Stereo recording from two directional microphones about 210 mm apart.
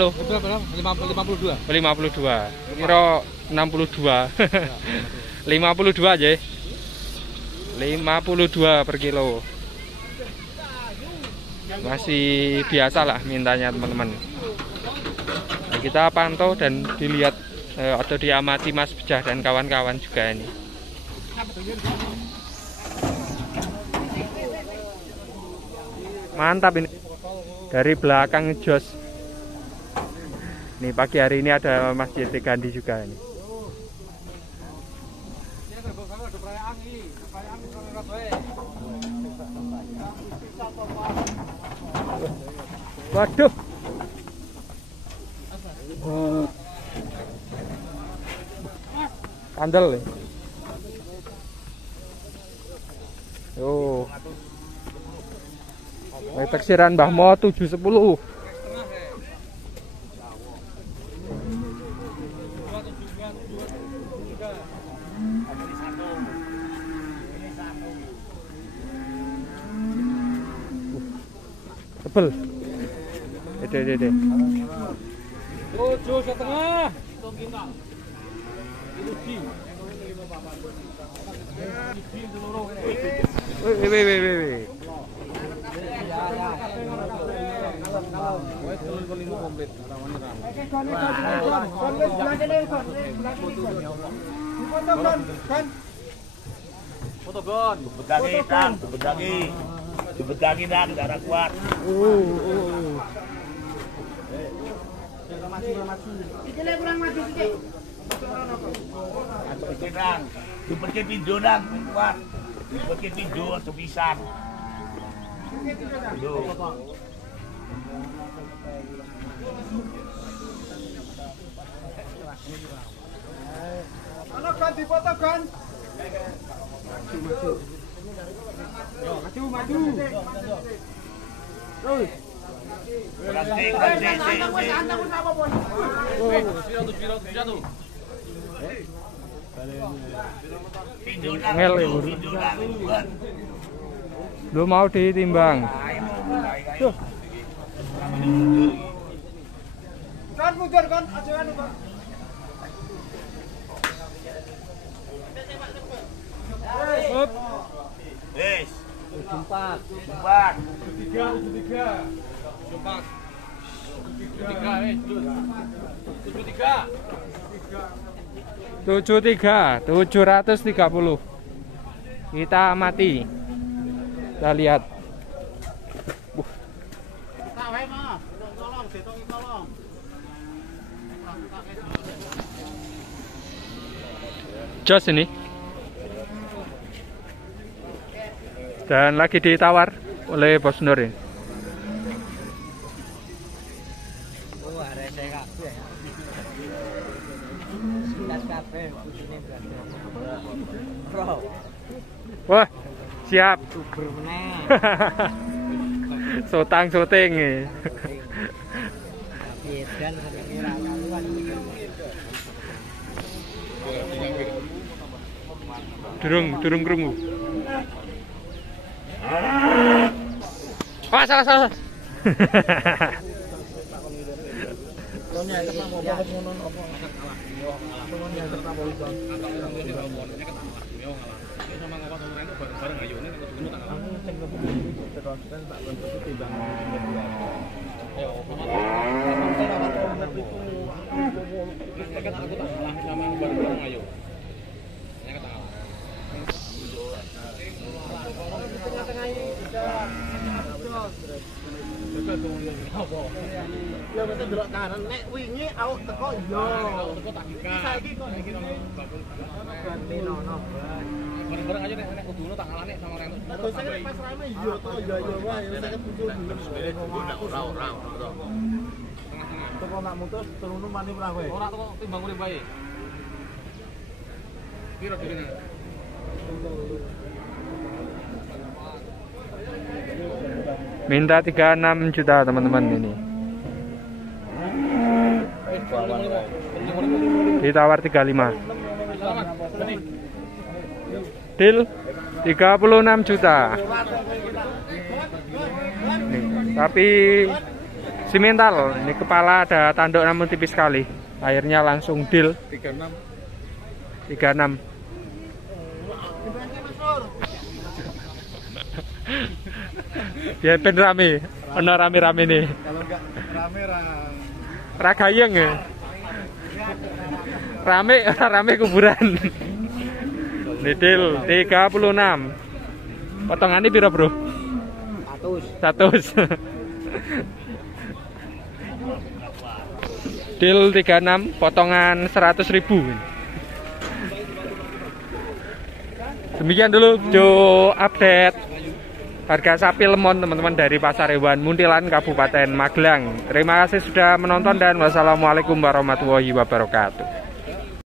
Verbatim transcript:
lima puluh dua. lima puluh dua. Kira enam puluh dua. lima puluh dua aja. lima puluh dua per kilo. Masih biasa lah mintanya teman-teman. Nah, kita pantau dan dilihat eh, atau diamati Mas Bejah dan kawan-kawan juga ini. Mantap ini. Dari belakang jos. Nih pagi hari ini ada Masjid Gandhi juga ini. Waduh. Kandel nih. Oh. Teksiran Mbah Mo tujuh sepuluh. Tebel. Ede ede ede. Tujuh setengah. Wih wih wih wih. Foto gon, bedagi kan, bedagi, bedagi dan darah kuat. Uh, uh. Ini kurang maju sedikit. Bedang, dipercaya pinjol dan kuat, dipercaya pinjol sepisan. Anak kan dipoto kan? Maju, maju. Terus. Plastik, plastik. Belum mau ditimbang. Tuh. Kan mundur kan aja anu, Pak. Hop. Wes. Empat. Empat. Tiga, tiga. Empat. Tiga, eh, tujuh tiga. Tujuh tiga, tujuh ratus tiga puluh. Kita amati. Kita lihat. Tak wae mah, tolong ditongi tolong. Jos ini. Dan lagi ditawar oleh Bos Nur ini. Oh, ada saya kabeh ya. Silas kabeh kusine berarti. Wah, siap. Uber meneh. Sotang soting nih. Dan durung durung krungu. Oh, salah salah. Ya betul delok kanan nek wingi awak teko yo. Teko tak buka. Saiki kok iki nono. Bareng-bareng aja nek nek kudune tak kalah nek sama Reno. Terus nek pas rame yo to yo yo wae nek muncul ora ora ora. Teko nak mutus turune mani ora kowe. Ora teko timbang urip wae. Piro dene? Minta tiga puluh enam juta teman-teman ini. Ditawar tiga puluh lima. Deal tiga puluh enam juta. Nih, tapi simental. Ini kepala ada tanduk namun tipis sekali. Akhirnya langsung deal tiga puluh enam. tiga puluh enam. Biar ben rame, ono rame-rame nih. Kalau enggak rame ra ragayeng ya. Rame, rame kuburan. Nidil tiga puluh enam. Potongannya piro, Bro? satu. satu. Deal tiga puluh enam, potongan seratus ribu. Demikian dulu video update harga sapi lemon teman-teman dari Pasar Hewan Muntilan Kabupaten Magelang. Terima kasih sudah menonton dan wassalamualaikum warahmatullahi wabarakatuh.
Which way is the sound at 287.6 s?
10° left (ahead or behind).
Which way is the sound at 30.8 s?
10° left (ahead or behind).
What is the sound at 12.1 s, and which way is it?
Speech, centre (ahead or behind).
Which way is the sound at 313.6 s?
60° left (ahead or behind).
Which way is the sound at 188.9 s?
5° left (ahead or behind).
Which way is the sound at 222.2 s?
5° left (ahead or behind).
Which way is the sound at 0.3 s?
25° left (ahead or behind).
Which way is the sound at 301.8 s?
25° left (ahead or behind).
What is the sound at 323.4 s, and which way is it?
A man's voice, 30° left (ahead or behind).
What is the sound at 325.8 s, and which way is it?
A man's voice, 25° left (ahead or behind).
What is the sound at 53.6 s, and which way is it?
Snake, 10° left (ahead or behind).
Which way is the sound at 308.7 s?
Centre (ahead or behind).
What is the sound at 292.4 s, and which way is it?
Speech, 10° left (ahead or behind).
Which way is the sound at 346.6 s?
5° right (ahead or behind).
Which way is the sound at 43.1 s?
15° left (ahead or behind).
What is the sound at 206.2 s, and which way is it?
Speech, 5° left (ahead or behind).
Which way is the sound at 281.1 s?
Centre (ahead or behind).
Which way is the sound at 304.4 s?
10° left (ahead or behind).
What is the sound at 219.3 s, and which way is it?
Moo, 20° left (ahead or behind).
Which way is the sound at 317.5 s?
20° left (ahead or behind).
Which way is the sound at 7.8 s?
Centre (ahead or behind).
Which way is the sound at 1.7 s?
Centre (ahead or behind).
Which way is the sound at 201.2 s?
25° right (ahead or behind).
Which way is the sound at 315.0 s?
15° left (ahead or behind).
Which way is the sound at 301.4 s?
20° left (ahead or behind).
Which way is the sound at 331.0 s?
5° left (ahead or behind).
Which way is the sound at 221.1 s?
15° left (ahead or behind).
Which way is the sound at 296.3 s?
15° left (ahead or behind).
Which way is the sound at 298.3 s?
10° left (ahead or behind).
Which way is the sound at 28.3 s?
5° right (ahead or behind).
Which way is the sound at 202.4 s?
15° left (ahead or behind).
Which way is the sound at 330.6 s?
10° right (ahead or behind).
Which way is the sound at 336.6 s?
20° left (ahead or behind).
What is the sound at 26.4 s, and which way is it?
Speech, 10° left (ahead or behind).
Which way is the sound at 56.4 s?
20° left (ahead or behind).